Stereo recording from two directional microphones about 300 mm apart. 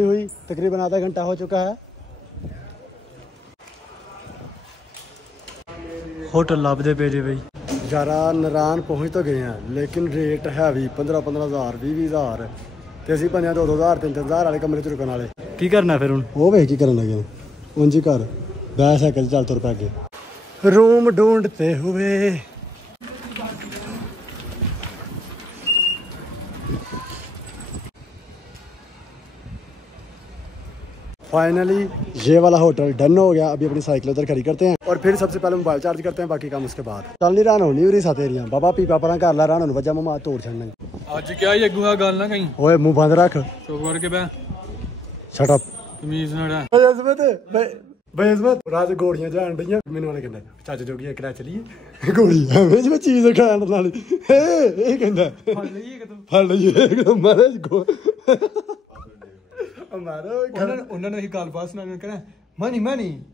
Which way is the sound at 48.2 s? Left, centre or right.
Centre.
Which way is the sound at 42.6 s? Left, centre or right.
Centre.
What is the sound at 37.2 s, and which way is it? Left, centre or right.
A man's voice, centre.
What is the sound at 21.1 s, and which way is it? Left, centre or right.
Speech, centre.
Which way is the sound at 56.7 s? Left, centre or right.
Left.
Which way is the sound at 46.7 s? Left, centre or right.
Centre.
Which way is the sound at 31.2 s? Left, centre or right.
Centre.